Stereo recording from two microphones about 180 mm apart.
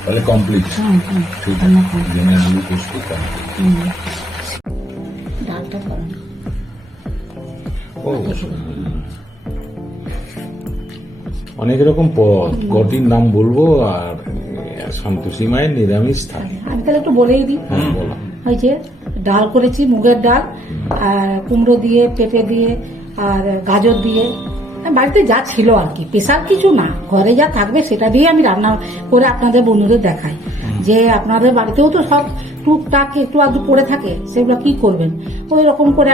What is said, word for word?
पहले कॉम्प्लीट ठीक है जनरली कुछ को डालता करो ও অনেক রকম পদ কঠিন নাম বলবো আর সন্তোষী মায়ের নিরামিষ থালি আজকাল একটু বলেই দিই হ্যাঁ বলো হয়েছে ডাল করেছি মুগের ডাল আর কুমড়ো দিয়ে পেঁপে দিয়ে আর গাজর দিয়ে বাড়িতে যা ছিল আর কি স্পেশাল কিছু না ঘরে যা থাকবে সেটা দিয়ে আমি রান্না করে আপনাদের বন্ধুদের দেখাই যে আপনাদের বাড়িতেও তো সব টুকটাক একটু আধটু পড়ে থাকে সেগুলো কি করবেন ওই রকম করে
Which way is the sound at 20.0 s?
45° right (ahead or behind).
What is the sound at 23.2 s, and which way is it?
A woman's voice, 40° right (ahead or behind).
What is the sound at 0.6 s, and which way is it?
Speech, centre (ahead or behind).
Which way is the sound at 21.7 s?
45° right (ahead or behind).